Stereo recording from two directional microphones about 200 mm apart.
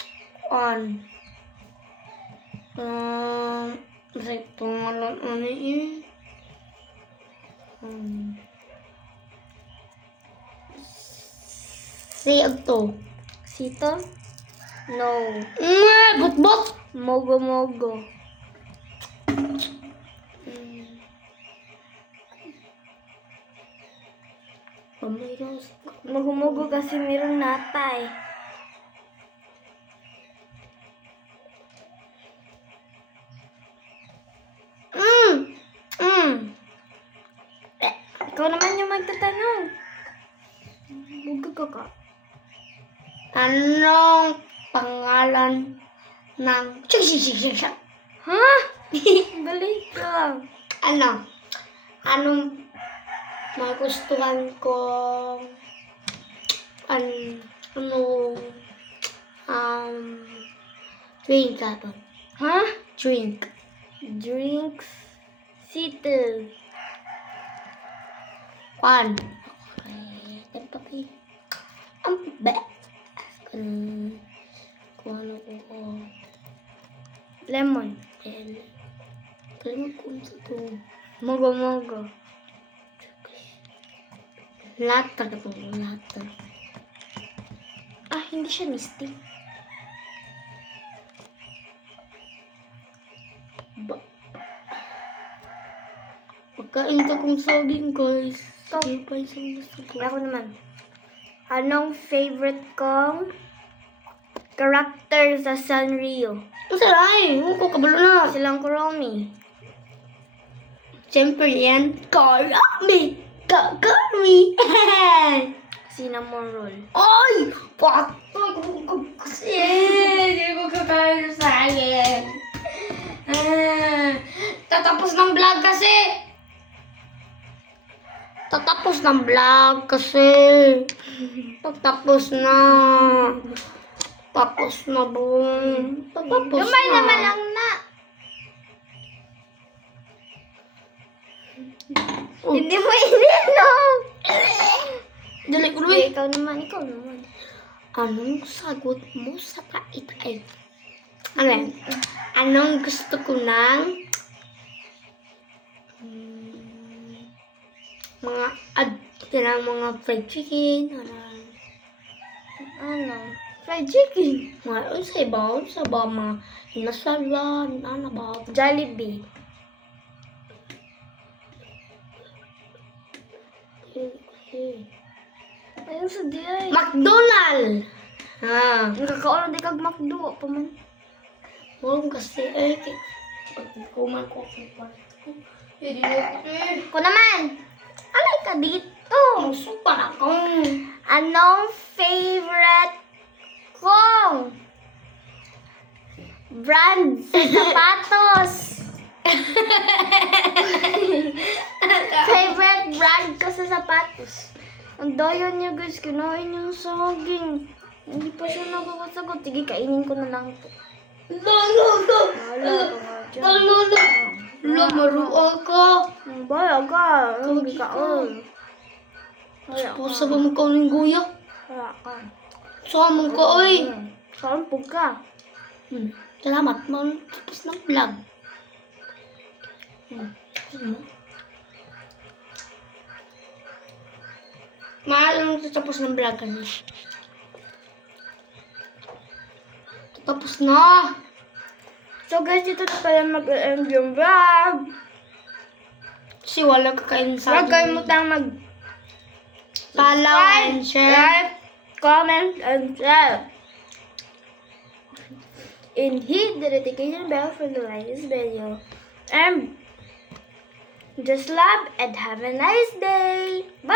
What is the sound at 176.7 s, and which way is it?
A child's voice, 25° left (ahead or behind).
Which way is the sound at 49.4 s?
15° right (ahead or behind).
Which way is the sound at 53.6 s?
25° left (ahead or behind).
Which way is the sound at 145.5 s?
25° left (ahead or behind).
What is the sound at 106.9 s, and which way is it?
A woman's voice, 15° left (ahead or behind).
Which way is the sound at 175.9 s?
Centre (ahead or behind).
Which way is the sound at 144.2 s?
25° left (ahead or behind).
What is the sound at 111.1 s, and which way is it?
A woman's voice, 30° left (ahead or behind).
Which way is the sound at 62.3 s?
5° right (ahead or behind).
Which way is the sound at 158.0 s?
25° left (ahead or behind).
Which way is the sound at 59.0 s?
20° left (ahead or behind).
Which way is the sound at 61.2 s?
20° left (ahead or behind).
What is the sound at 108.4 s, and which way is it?
Speech, 5° right (ahead or behind).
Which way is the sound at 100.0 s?
15° right (ahead or behind).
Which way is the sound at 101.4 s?
10° right (ahead or behind).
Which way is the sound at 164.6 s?
25° left (ahead or behind).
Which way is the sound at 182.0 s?
25° left (ahead or behind).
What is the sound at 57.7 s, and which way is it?
A woman's voice, 25° left (ahead or behind).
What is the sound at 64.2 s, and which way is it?
A woman's voice, 10° right (ahead or behind).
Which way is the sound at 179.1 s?
10° right (ahead or behind).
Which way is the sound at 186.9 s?
10° right (ahead or behind).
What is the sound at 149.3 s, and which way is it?
Speech, 20° left (ahead or behind).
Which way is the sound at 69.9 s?
15° left (ahead or behind).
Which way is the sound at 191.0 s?
15° right (ahead or behind).